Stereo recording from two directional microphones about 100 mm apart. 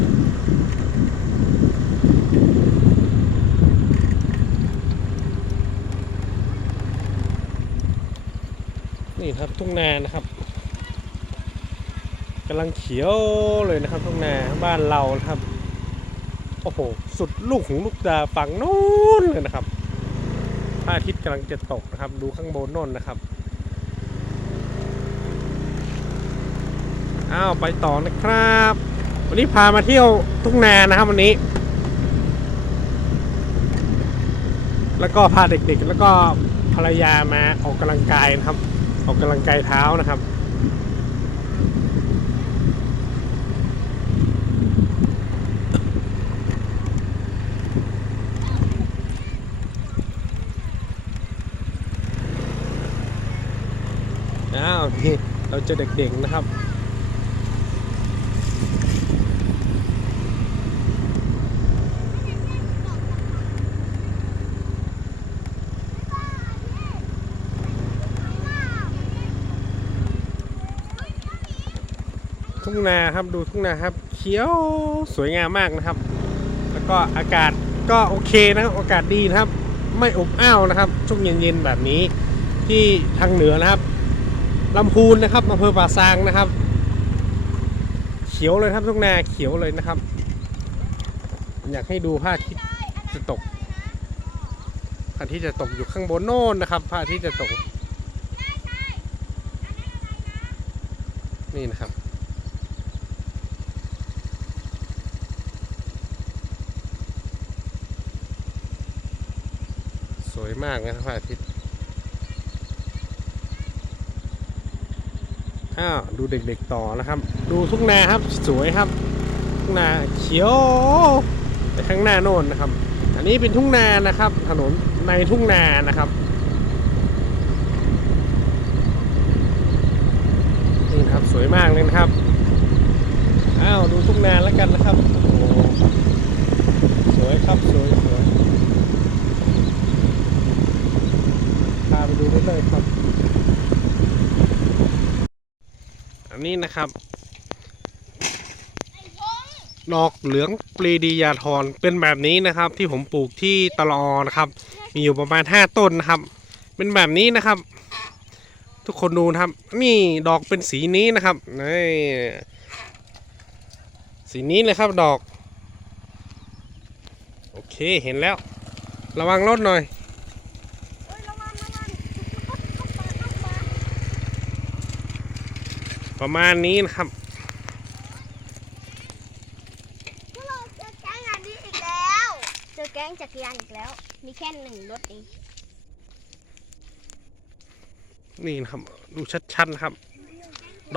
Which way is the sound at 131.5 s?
25° left (ahead or behind).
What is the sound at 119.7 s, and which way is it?
Speech, 40° left (ahead or behind).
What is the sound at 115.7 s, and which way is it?
Speech, 35° left (ahead or behind).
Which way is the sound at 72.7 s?
30° left (ahead or behind).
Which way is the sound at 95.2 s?
5° right (ahead or behind).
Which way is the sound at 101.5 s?
5° left (ahead or behind).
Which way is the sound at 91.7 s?
30° left (ahead or behind).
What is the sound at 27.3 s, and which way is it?
Speech, centre (ahead or behind).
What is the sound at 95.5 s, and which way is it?
Speech, centre (ahead or behind).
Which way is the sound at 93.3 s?
5° left (ahead or behind).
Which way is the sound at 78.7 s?
30° left (ahead or behind).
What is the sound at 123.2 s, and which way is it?
Speech, 40° left (ahead or behind).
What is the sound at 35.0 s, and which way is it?
Speech, 25° left (ahead or behind).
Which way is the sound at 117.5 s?
65° left (ahead or behind).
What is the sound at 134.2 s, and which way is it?
Speech, 45° left (ahead or behind).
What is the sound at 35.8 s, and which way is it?
Speech, 45° left (ahead or behind).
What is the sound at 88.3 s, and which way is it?
Speech, 35° left (ahead or behind).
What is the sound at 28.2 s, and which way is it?
Speech, 15° left (ahead or behind).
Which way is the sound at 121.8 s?
25° left (ahead or behind).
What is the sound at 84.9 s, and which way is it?
Speech, 70° left (ahead or behind).